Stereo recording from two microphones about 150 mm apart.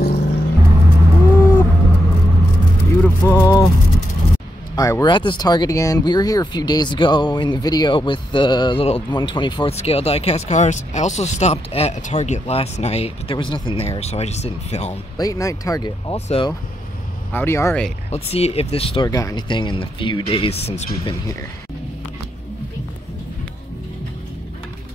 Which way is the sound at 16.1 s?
40° left (ahead or behind).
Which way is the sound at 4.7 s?
20° left (ahead or behind).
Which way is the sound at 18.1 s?
40° left (ahead or behind).